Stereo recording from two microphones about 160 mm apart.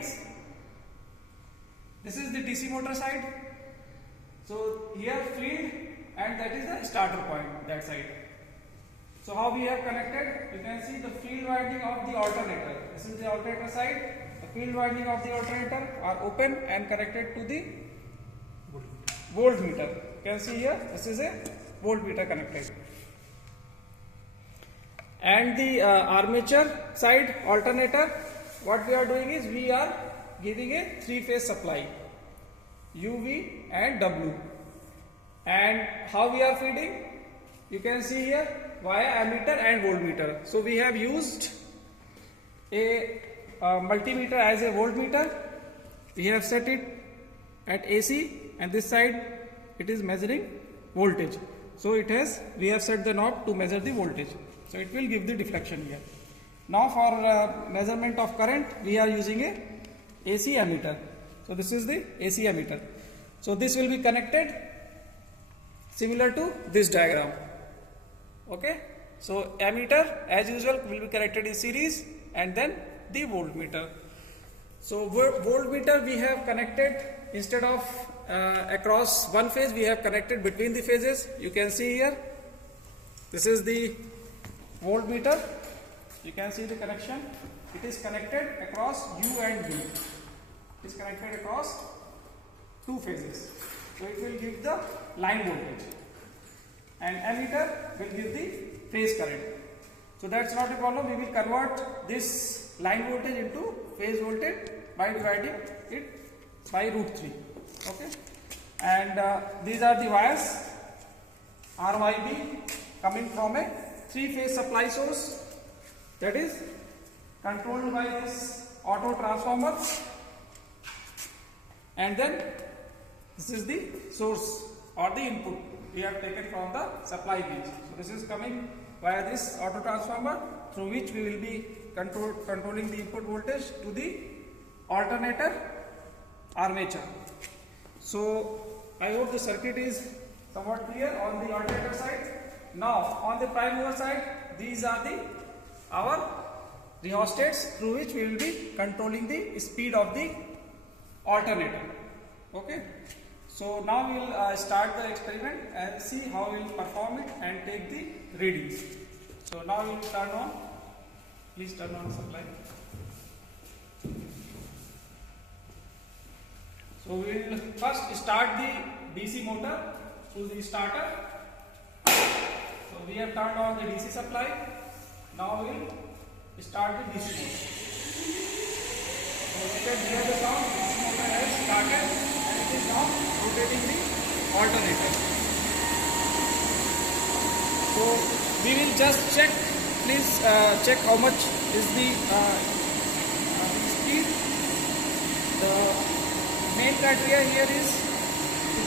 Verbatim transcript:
This is the D C motor side. So here field, and that is the starter point, that side. So how we have connected? You can see the field winding of the alternator. This is the alternator side. The field winding of the alternator are open and connected to the voltmeter. You can see here, this is a voltmeter connected. And the uh, armature side alternator, what we are doing is we are giving a three phase supply, U V and W. And how we are feeding? You can see here via ammeter and voltmeter. So we have used a, a multimeter as a voltmeter. We have set it at A C, and this side it is measuring voltage. So it has, we have set the knob to measure the voltage. So it will give the deflection here. Now for uh, measurement of current, we are using a A C ammeter. So this is the A C ammeter. So this will be connected similar to this diagram. Okay. So ammeter as usual will be connected in series, and then the voltmeter. So voltmeter we have connected, instead of uh, across one phase, we have connected between the phases. You can see here, this is the voltmeter. You can see the connection. It is connected across U and V. It is connected across two phases. So it will give the line voltage, and ammeter will give the phase current. So that's not a problem. We will convert this line voltage into phase voltage by dividing it by root three. Okay. And uh, these are the wires R Y B coming from a three phase supply source, that is controlled by this auto transformer, and then this is the source or the input we have taken from the supply page. So this is coming via this auto transformer, through which we will be control, controlling the input voltage to the alternator armature. So I hope the circuit is somewhat clear on the alternator side. Now on the prime mover side, these are the our rheostats through which we will be controlling the speed of the alternator. Okay. So now we will uh, start the experiment and see how we will perform it and take the readings. So now we will turn on. Please turn on the supply. So we will first start the D C motor through the starter. So we have turned on the D C supply. Now we will start the D C motor. So you can hear the sound. D C motor has started, and it is now rotating the alternator. So we will just check. Please uh, check how much is the uh, uh, speed. The main criteria here is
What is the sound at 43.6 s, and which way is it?
A man's voice, 10° left (ahead or behind).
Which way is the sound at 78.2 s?
90° left.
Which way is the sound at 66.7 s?
80° left.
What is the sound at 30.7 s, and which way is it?
A woman's voice, 30° left (ahead or behind).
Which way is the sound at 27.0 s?
25° left (ahead or behind).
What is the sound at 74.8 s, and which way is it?
A man's voice, 60° left (ahead or behind).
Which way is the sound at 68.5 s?
45° left (ahead or behind).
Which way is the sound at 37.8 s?
30° left (ahead or behind).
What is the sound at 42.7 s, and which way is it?
A woman's voice, 30° left (ahead or behind).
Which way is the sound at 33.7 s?
30° left (ahead or behind).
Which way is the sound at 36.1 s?
30° left (ahead or behind).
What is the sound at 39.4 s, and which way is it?
A man's voice, 50° left (ahead or behind).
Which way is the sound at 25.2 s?
45° left (ahead or behind).